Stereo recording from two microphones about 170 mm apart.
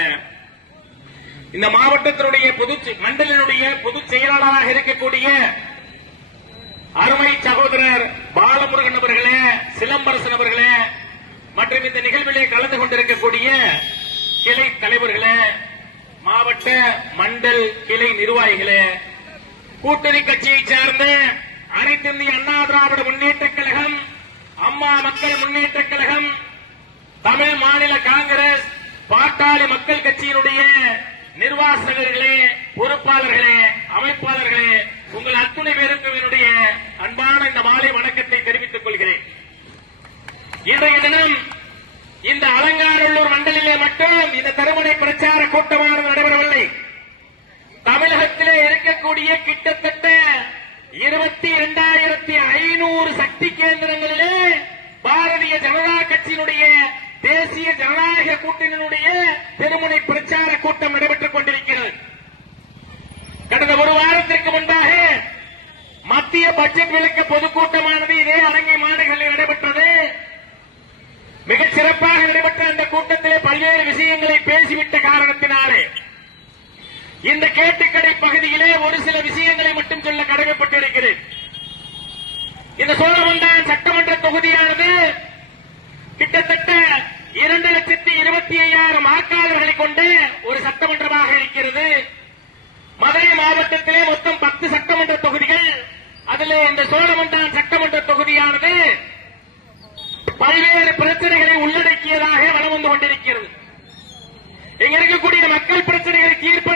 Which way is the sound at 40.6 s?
50° right (ahead or behind).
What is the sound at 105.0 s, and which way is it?
A man's voice, 35° right (ahead or behind).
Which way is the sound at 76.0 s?
30° right (ahead or behind).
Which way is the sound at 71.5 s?
50° right (ahead or behind).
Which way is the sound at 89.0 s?
50° right (ahead or behind).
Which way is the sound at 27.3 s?
55° right (ahead or behind).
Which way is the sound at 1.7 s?
55° right (ahead or behind).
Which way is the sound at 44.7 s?
60° right (ahead or behind).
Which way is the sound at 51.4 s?
55° right (ahead or behind).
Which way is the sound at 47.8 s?
50° right (ahead or behind).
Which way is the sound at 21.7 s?
55° right (ahead or behind).